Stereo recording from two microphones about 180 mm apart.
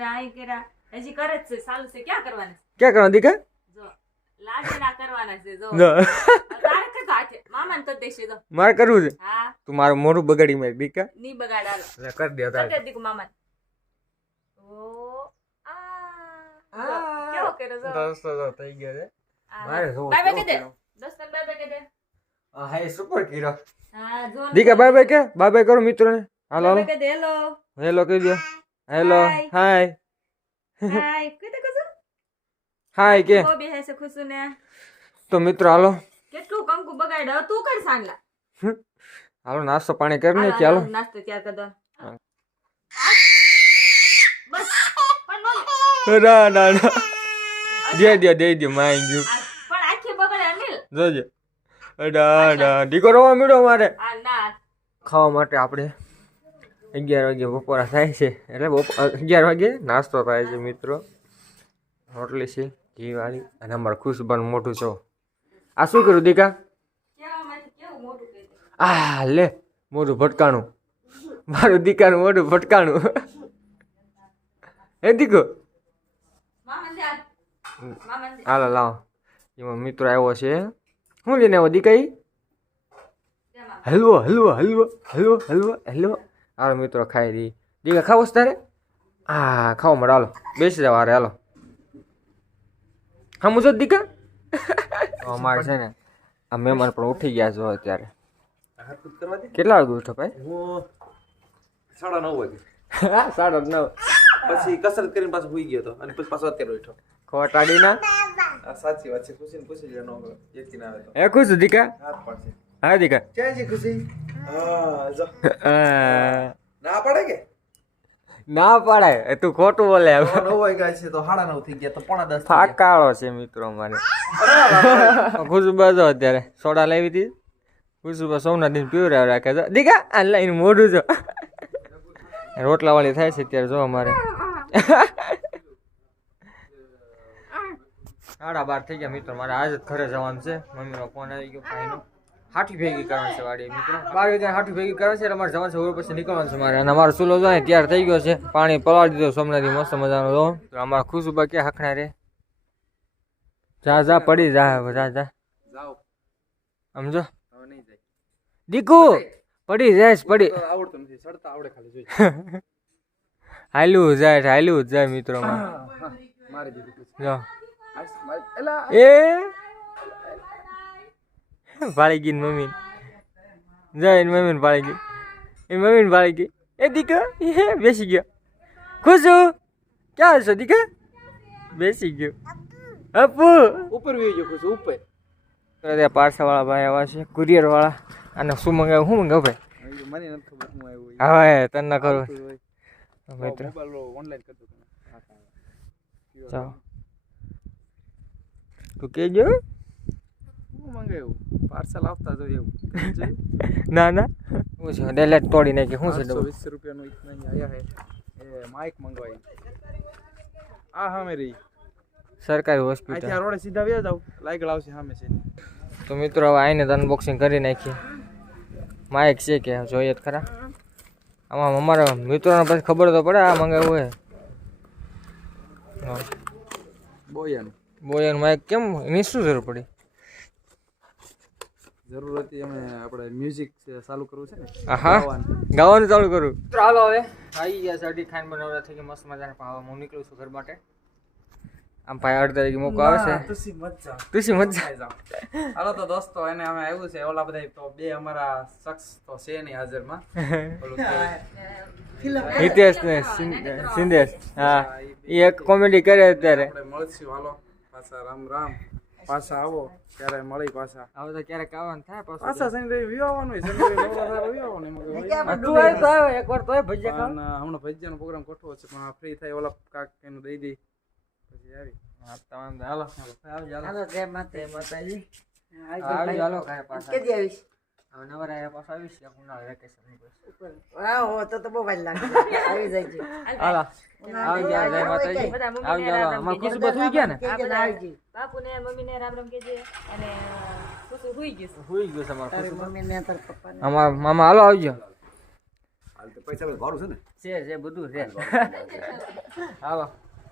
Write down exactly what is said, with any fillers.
આઈ કેરા હજી કરે જ છે ચાલુ છે ક્યાં કરવાના ક્યાં કરવાના દીકા જો લાડેલા કરવાના છે જો તારે કે હાથે મામાને કરી દેશે જો માર કરવું છે હા તું મારું મોઢું બગાડી મે દીકા ની બગાડાલો લે કર દે તારે કર દે દીકુ મામાને ઓ આ કેવો કરે જો દોસ્તો તો થઈ ગયો છે મારે જો બાય બાય કે દે દોસ્તન બાય બાય કે દે આ હે સુપર હીરો હા જો દીકા બાય બાય કે બાય બાય કરો મિત્રોને હાલો હાલો કે દે હેલો હેલો કહી દે હેલો હાય હાય કઈ તો કજો હાય કે ઓ બેહે છે ખુશુ ને તો મિત્રો હાલો કેટલું કંકુ બગાડ્યો તું કર સાંગલા હાલો નાસ્તો પાણી કર ને ચાલો નાસ્તો તૈયાર કર દો બસ પણ ના ના ના દે દે દે દે માઈ ગયું પણ આખી બગાડે અનિલ જોજે અડા ના દીકો રોવા મીડો મારે આ ના ખાવા માટે આપણે અગિયાર વાગે બપોરા થાય છે એટલે અગિયાર વાગે નાસ્તો થાય છે મિત્રો રોટલી છે ઘી વાળી અને અમારે ખુશબાનું મોટું છો આ શું કર્યું દીકા આ લે મોઢું ભટકાણું મારું દીકાનું મોઢું ભટકાણું હે દીકો હાલો લાવો એમાં મિત્રો આવ્યો છે શું લઈને આવ્યો દીકા હલવો હલવો હલવો હલવો હલવો હલવો હાલો મિત્રો ખાઈ દી દીકા ખાવો છે તારે હા ખાવો મળે હાલો બેસી જાવ હારે હાલો હા મુજો દીકા અમારે છે ને આ મહેમાન પણ ઉઠી ગયા છો અત્યારે કેટલા વાગે ઉઠો ભાઈ હું સાડા નવ વાગે હા સાડા નવ પછી કસરત કરીને પાછો સુઈ ગયો તો અને પછી પાછો અત્યારે ઉઠ્યો ખોટાડી ના આ સાચી વાત છે ખુશીને પૂછી લેનો એક દિન આવે તો એ ખુશ દીકા હાથ પડશે હા દીકા ક્યાં છે ખુશી હા જો ના પડે કે ના પાડે તું ખોટું બોલે નવ વાગ્યા છે તો સાડા નવ થઈ ગયા તો પોણા દસ થાકાળો છે મિત્રો મારે ખુશબા જો અત્યારે સોડા લાવી હતી ખુશબા સોમના દિન પીવરાવ રાખે છે દીકા આ લઈને મોઢું જો રોટલા વાળી થાય છે અત્યારે જો અમારે સાડા બાર થઈ ગયા મિત્રો મારે આજ જ ઘરે જવાનું છે મમ્મીનો ફોન આવી ગયો ભાઈનો હાથી ભેગી કરવાની છે વાડી મિત્રો બાર વાગ્યા હાથી ભેગી કરવાની છે એટલે અમારે જવાનું છે ઓર પછી નીકળવાનું છે મારે અને અમારો ચૂલો જાય તૈયાર થઈ ગયો છે પાણી પલાળી દીધો સોમનાથી મસ્ત મજાનો જો તો અમારા ખુશબા ક્યાં હખણા રે જા જા પડી જા જા જા સમજો નહીં જાય દીકુ પડી જાય પડી આવડતું નથી ચડતા આવડે ખાલી જોઈ હાલ્યું જાય હાલ્યું જાય મિત્રો મારી દીધી જો એ ભાળી ગઈ મમ્મી જાય એની મમ્મી ને ભાળી ગઈ એ મમ્મી ને ભાળી ગઈ એ દીકા એ બેસી ગયો ખુશુ ક્યાં છો દીકા બેસી ગયો અપુ ઉપર વી ગયો ખુશુ ઉપર ત્યાં પાર્સલ વાળા ભાઈ આવ્યા છે કુરિયર વાળા અને શું મંગાવ્યું શું મંગાવ્યું ભાઈ મને નથી ખબર શું આવ્યું હા તને ના ખબર મિત્રો ઓનલાઈન કરતો ચાલો તું કેજો શું મંગાવ્યું પાર્સલ આવતા જો એવું ના ના શું છે ડેલેટ તોડી નાખી શું છે વીસ રૂપિયાનું ઇતના આયા હે એ માઇક મંગવાઈ આ હા મેરી સરકારી હોસ્પિટલ આ રોડે સીધા વ્યા જાવ લાઈક આવશે સામે છે તો મિત્રો હવે આઈને અનબોક્સિંગ કરી નાખીએ માઇક છે કે જોઈએ ખરા આમાં અમારા મિત્રોને પછી ખબર તો પડે આ મંગાવ્યું હે બોયન બોયન માઇક કેમ એની શું જરૂર પડી જરૂર હતી અમે આપણે મ્યુઝિક ચાલુ કરવું છે ને હા ગાવાનું ચાલુ કરું ચાલો હવે આવી ગયા સાડી ખાન બનાવવા થઈ કે મસ્ત મજાના પાવા હું નીકળું છું ઘર માટે આમ ભાઈ અડધ તારીખે મોકો આવે છે તુસી મજા તુસી મજા હાલો તો દોસ્તો એને અમે આવ્યું છે ઓલા બધા તો બે અમારા શખ્સ તો છે નહીં હાજરમાં હિતેશ ને સિંદેશ હા એ એક કોમેડી કરે અત્યારે આપણે મળશું હાલો પાછા રામ રામ પાછા આવો ત્યારે મળી પાછા આવો તો ક્યારેક આવવાનું થાય પાછા પાછા સની વ્યુ આવવાનું છે સની નવરા થાય વ્યુ આવવાનું તું આય તો આવે એકવાર તોય ભજીયા ખાવ હમણાં ભજીયાનો પ્રોગ્રામ ગોઠવો છે પણ ફ્રી થાય ઓલા કાક એનું દઈ દઈ પછી આવી હા તમામ હાલો હાલો હાલો જય માતા માતાજી આવી હાલો કાય પાછા કેદી આવીશ હવે નવરા આયા પાછા આવીશ ઉનાળા વેકેશન ની ઉપર વાહ હો તો તો બહુ વાર લાગે આવી જાય છે હાલો આવી જાવ જય માતાજી આવી જાવ અમાર ખુશ બસ હોઈ ગયા ને આપણે આવી બાપુ ને મમ્મી ને રામ રામ કેજે અને ખુશ હોઈ ગયો હોઈ ગયો તમાર ખુશ મમ્મી ને તાર પપ્પા ને અમાર મામા હાલો આવજો હાલ તો પૈસા ભાડું છે ને છે છે બધું છે હાલો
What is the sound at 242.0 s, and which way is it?
Speech, 15° left (ahead or behind).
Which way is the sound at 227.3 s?
20° right (ahead or behind).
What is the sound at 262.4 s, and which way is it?
A man's voice, 10° left (ahead or behind).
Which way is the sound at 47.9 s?
5° right (ahead or behind).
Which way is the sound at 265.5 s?
Centre (ahead or behind).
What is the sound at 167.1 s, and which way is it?
Speech, centre (ahead or behind).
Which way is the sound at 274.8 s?
50° left (ahead or behind).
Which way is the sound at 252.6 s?
5° left (ahead or behind).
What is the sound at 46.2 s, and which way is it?
Baby cry, centre (ahead or behind).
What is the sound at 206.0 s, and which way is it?
Speech, 25° left (ahead or behind).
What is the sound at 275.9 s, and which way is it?
A man's voice, 10° left (ahead or behind).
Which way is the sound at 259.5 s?
70° left (ahead or behind).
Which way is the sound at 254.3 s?
10° left (ahead or behind).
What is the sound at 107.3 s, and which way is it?
Speech, 20° left (ahead or behind).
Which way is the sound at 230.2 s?
Centre (ahead or behind).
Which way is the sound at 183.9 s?
35° left (ahead or behind).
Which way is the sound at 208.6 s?
Centre (ahead or behind).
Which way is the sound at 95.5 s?
20° left (ahead or behind).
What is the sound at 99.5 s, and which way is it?
Speech, 10° left (ahead or behind).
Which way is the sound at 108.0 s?
40° left (ahead or behind).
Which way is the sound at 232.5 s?
20° right (ahead or behind).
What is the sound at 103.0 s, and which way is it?
Speech, 25° left (ahead or behind).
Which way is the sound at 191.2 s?
Centre (ahead or behind).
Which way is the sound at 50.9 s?
5° right (ahead or behind).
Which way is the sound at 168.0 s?
10° left (ahead or behind).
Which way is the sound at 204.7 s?
Centre (ahead or behind).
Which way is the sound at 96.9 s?
15° left (ahead or behind).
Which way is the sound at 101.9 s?
Centre (ahead or behind).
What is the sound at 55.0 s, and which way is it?
Speech, 20° left (ahead or behind).